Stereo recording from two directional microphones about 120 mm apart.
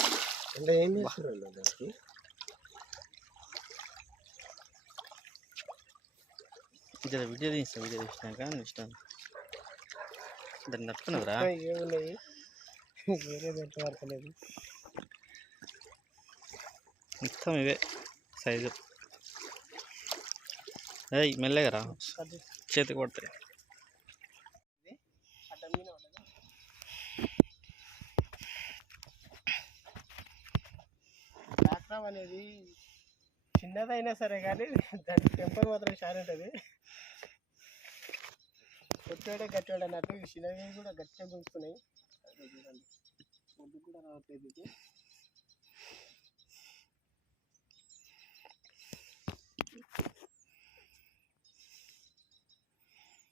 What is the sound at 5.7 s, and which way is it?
Drip, 20° left (ahead or behind).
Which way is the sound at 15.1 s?
20° left (ahead or behind).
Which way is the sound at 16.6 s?
50° left (ahead or behind).